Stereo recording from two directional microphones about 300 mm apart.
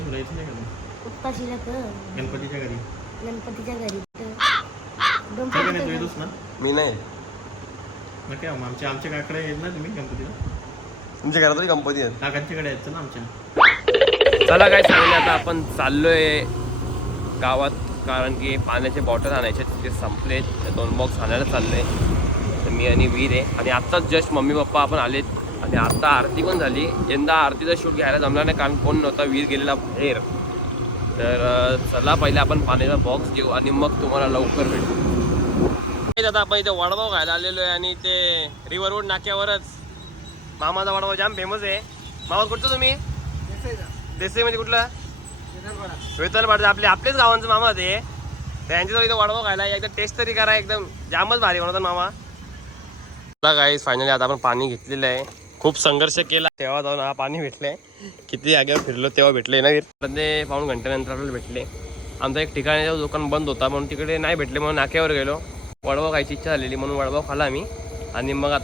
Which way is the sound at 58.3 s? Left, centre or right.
Right.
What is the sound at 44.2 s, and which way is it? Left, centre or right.
Speech, centre.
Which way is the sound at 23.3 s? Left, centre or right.
Centre.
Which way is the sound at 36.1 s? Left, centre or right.
Centre.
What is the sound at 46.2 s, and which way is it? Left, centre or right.
Speech, centre.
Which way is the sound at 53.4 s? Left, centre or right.
Centre.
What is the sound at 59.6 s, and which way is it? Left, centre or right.
A man's voice, centre.